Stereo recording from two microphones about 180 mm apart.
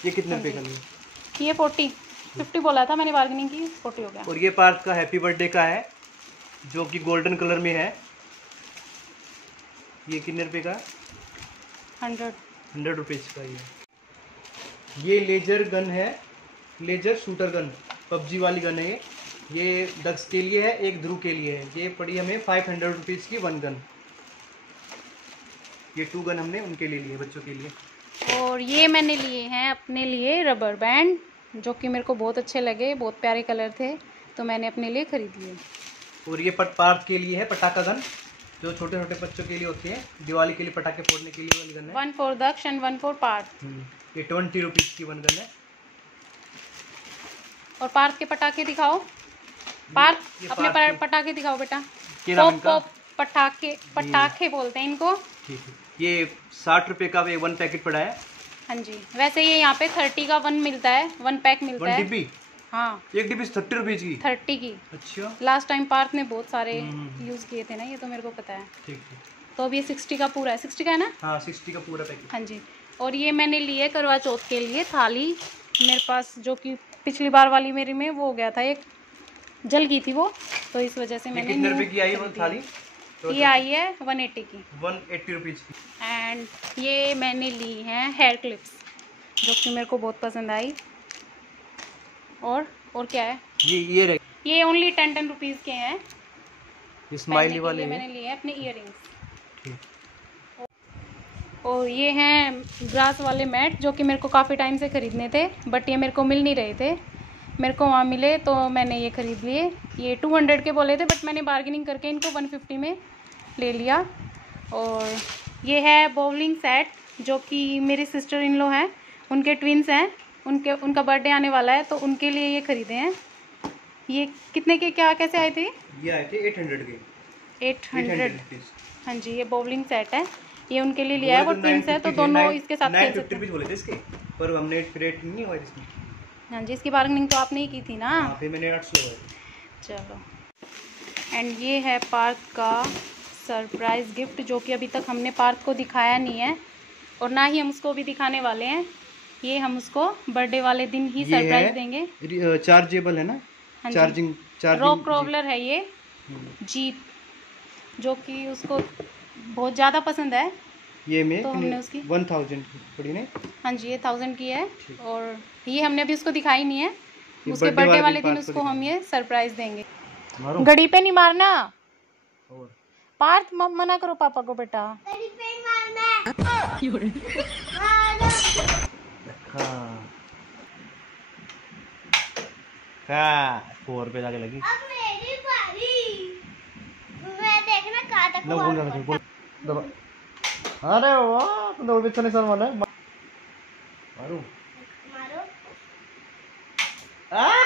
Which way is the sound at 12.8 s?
10° left (ahead or behind).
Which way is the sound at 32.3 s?
25° left (ahead or behind).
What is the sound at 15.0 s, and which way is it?
Speech, 25° left (ahead or behind).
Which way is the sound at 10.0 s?
Centre (ahead or behind).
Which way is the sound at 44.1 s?
15° left (ahead or behind).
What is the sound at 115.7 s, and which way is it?
Speech, centre (ahead or behind).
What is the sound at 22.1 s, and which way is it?
Speech, 25° left (ahead or behind).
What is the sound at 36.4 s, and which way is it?
Speech, 10° left (ahead or behind).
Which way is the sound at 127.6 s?
5° right (ahead or behind).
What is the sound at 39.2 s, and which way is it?
Speech, 20° left (ahead or behind).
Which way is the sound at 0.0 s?
15° left (ahead or behind).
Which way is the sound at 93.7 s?
20° right (ahead or behind).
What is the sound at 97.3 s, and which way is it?
A man's voice, 15° left (ahead or behind).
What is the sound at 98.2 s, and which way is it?
A woman's voice, 5° right (ahead or behind).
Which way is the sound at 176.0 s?
Centre (ahead or behind).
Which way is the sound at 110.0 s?
Centre (ahead or behind).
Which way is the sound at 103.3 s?
25° left (ahead or behind).